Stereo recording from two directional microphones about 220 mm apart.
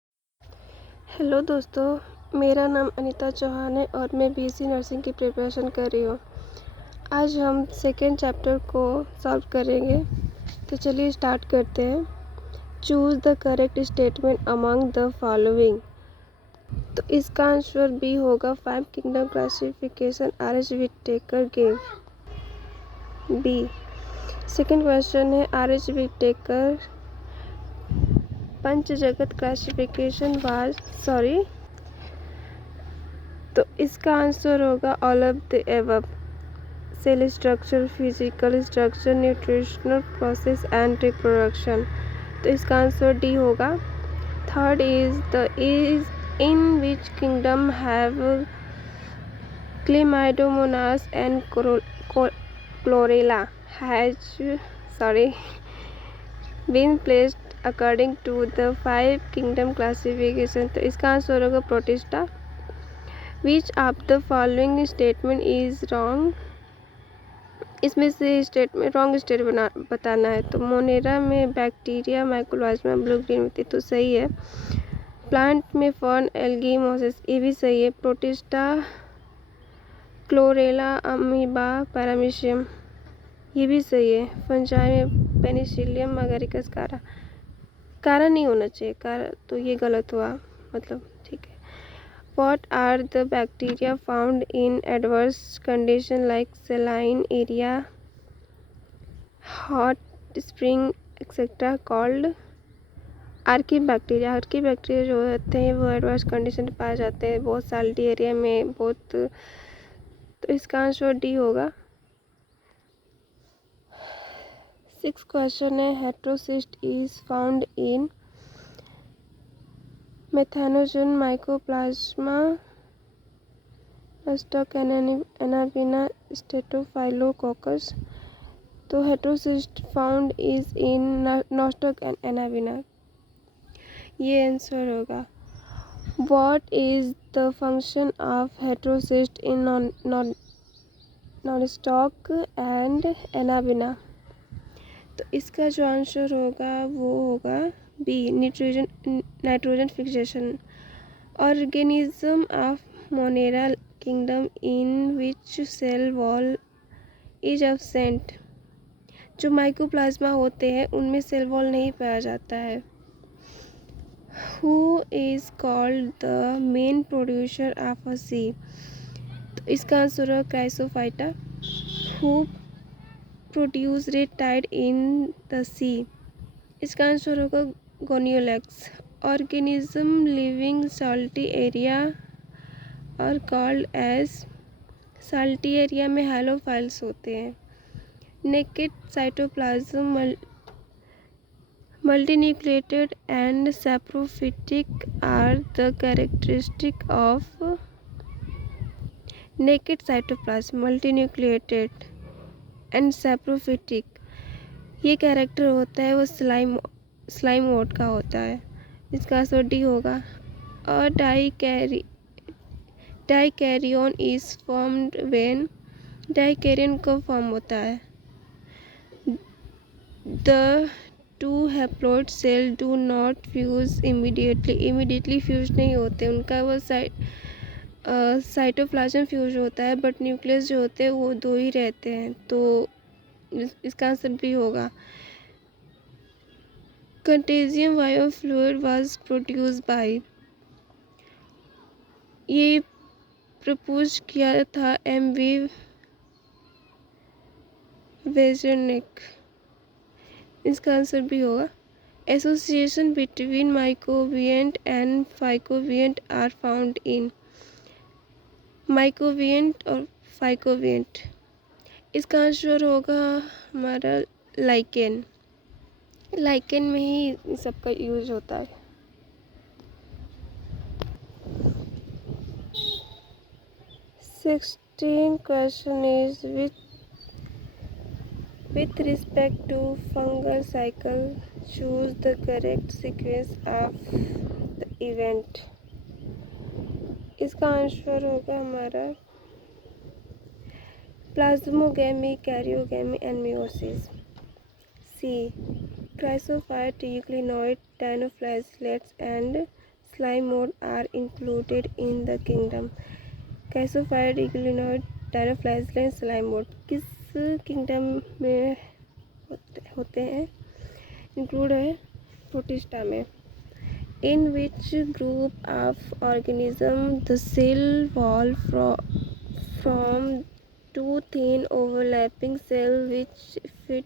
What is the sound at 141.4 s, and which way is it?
Speech, 20° right (ahead or behind).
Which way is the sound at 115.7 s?
20° right (ahead or behind).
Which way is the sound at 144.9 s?
30° right (ahead or behind).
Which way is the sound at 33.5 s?
10° right (ahead or behind).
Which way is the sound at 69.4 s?
5° right (ahead or behind).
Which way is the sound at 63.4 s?
5° right (ahead or behind).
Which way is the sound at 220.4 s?
45° right (ahead or behind).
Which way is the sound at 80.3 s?
Centre (ahead or behind).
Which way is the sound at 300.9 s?
40° right (ahead or behind).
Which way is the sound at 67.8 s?
5° right (ahead or behind).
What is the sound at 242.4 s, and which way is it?
Speech, 50° right (ahead or behind).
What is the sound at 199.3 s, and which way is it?
Speech, 45° right (ahead or behind).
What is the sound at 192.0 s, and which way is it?
Speech, 50° right (ahead or behind).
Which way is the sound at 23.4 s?
15° right (ahead or behind).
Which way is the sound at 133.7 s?
40° right (ahead or behind).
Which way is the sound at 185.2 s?
45° right (ahead or behind).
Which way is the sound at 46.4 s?
5° right (ahead or behind).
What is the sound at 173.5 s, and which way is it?
Speech, 45° right (ahead or behind).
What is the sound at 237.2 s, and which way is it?
Speech, 45° right (ahead or behind).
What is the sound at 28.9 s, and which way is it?
Speech, 5° right (ahead or behind).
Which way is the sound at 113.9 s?
20° right (ahead or behind).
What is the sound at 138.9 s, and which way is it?
Speech, 20° right (ahead or behind).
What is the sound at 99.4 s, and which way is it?
Speech, centre (ahead or behind).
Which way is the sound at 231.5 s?
45° right (ahead or behind).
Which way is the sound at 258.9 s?
50° right (ahead or behind).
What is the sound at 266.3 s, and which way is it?
Speech, 45° right (ahead or behind).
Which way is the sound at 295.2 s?
40° right (ahead or behind).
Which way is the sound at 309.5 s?
40° right (ahead or behind).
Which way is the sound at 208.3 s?
45° right (ahead or behind).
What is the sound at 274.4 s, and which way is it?
Speech, 20° right (ahead or behind).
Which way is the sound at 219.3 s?
45° right (ahead or behind).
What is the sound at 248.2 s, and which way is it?
Speech, 45° right (ahead or behind).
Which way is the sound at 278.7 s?
40° right (ahead or behind).